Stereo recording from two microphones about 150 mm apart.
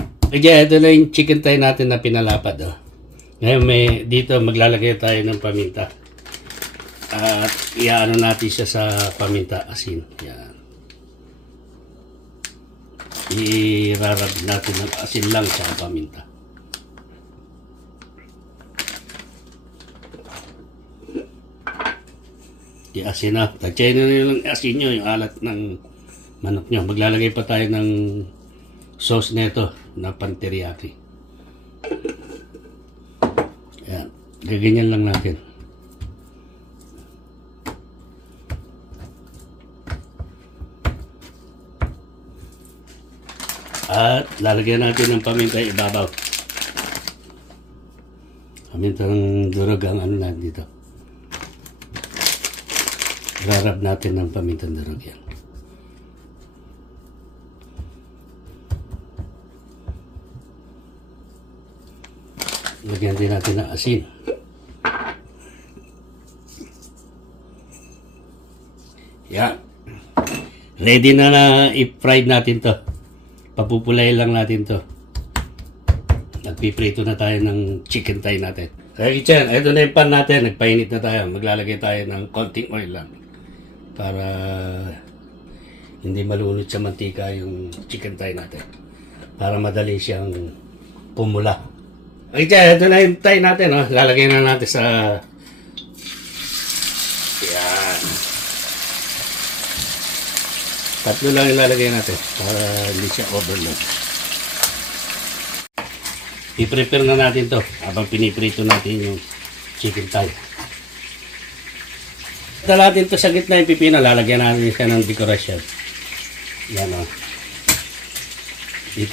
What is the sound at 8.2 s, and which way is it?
Speech, 60° left (ahead or behind).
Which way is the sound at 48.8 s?
55° left (ahead or behind).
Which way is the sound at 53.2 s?
60° left (ahead or behind).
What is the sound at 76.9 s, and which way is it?
Speech, 50° left (ahead or behind).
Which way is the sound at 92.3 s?
70° left (ahead or behind).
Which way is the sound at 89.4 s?
60° left (ahead or behind).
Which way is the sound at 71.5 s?
50° left (ahead or behind).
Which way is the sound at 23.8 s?
55° left (ahead or behind).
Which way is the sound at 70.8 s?
50° left (ahead or behind).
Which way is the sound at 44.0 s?
60° left (ahead or behind).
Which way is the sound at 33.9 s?
45° left (ahead or behind).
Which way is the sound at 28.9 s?
50° left (ahead or behind).